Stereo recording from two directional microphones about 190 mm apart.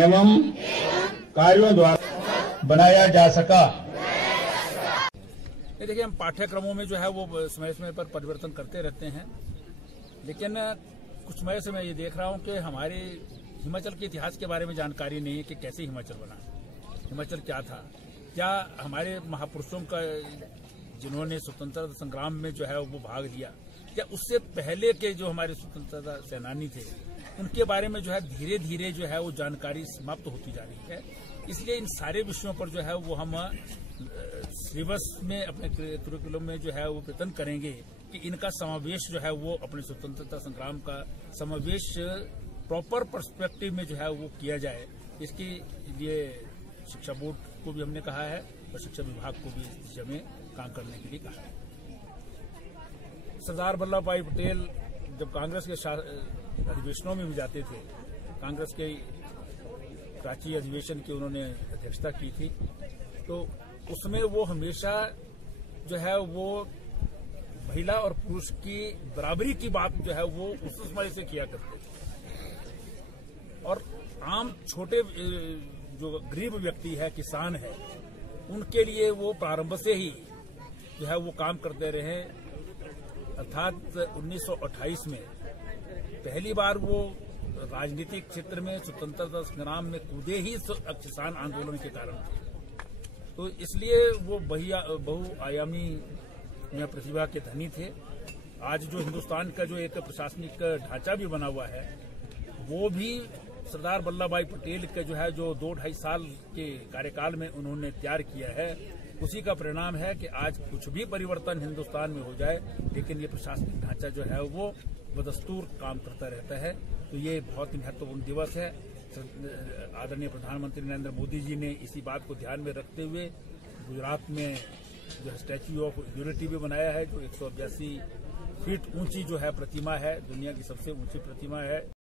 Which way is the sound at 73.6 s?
20° left (ahead or behind).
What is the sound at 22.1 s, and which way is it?
A man's voice, 10° left (ahead or behind).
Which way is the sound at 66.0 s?
25° left (ahead or behind).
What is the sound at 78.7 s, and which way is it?
A man's voice, 25° left (ahead or behind).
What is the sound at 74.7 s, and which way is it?
A man's voice, 20° left (ahead or behind).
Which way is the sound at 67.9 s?
15° left (ahead or behind).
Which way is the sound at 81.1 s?
20° left (ahead or behind).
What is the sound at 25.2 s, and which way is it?
A man's voice, 10° left (ahead or behind).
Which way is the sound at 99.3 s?
20° left (ahead or behind).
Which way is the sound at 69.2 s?
20° left (ahead or behind).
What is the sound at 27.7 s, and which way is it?
A man's voice, 10° left (ahead or behind).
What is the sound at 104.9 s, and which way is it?
Speech, 25° left (ahead or behind).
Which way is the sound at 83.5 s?
25° left (ahead or behind).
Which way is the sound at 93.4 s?
25° left (ahead or behind).